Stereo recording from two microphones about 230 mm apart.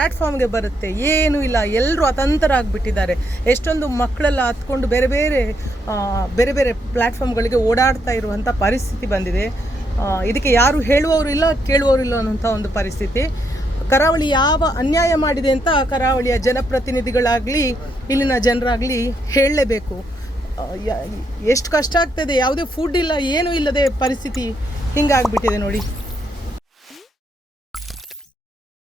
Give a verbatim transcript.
ಪ್ಲ್ಯಾಟ್ಫಾರ್ಮ್ಗೆ ಬರುತ್ತೆ, ಏನೂ ಇಲ್ಲ, ಎಲ್ಲರೂ ಅತಂತರ ಆಗಿಬಿಟ್ಟಿದ್ದಾರೆ. ಎಷ್ಟೊಂದು ಮಕ್ಕಳೆಲ್ಲ ಹತ್ಕೊಂಡು ಬೇರೆ ಬೇರೆ ಬೇರೆ ಬೇರೆ ಪ್ಲ್ಯಾಟ್ಫಾರ್ಮ್ಗಳಿಗೆ ಓಡಾಡ್ತಾ ಇರುವಂಥ ಪರಿಸ್ಥಿತಿ ಬಂದಿದೆ. ಇದಕ್ಕೆ ಯಾರು ಹೇಳುವವರು ಇಲ್ಲ, ಕೇಳುವವರು ಇಲ್ಲ ಅನ್ನೋಂಥ ಒಂದು ಪರಿಸ್ಥಿತಿ. ಕರಾವಳಿ ಯಾವ ಅನ್ಯಾಯ ಮಾಡಿದೆ ಅಂತ ಕರಾವಳಿಯ ಜನಪ್ರತಿನಿಧಿಗಳಾಗಲಿ ಇಲ್ಲಿನ ಜನರಾಗಲಿ ಹೇಳಲೇಬೇಕು. ಎಷ್ಟು ಕಷ್ಟ ಆಗ್ತದೆ, ಯಾವುದೇ ಫುಡ್ ಇಲ್ಲ, ಏನೂ ಇಲ್ಲದೆ ಪರಿಸ್ಥಿತಿ ಹಿಂಗಾಗ್ಬಿಟ್ಟಿದೆ ನೋಡಿ.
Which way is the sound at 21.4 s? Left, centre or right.
Centre.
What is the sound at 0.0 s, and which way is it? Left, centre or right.
Speech, centre.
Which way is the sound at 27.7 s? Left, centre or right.
Centre.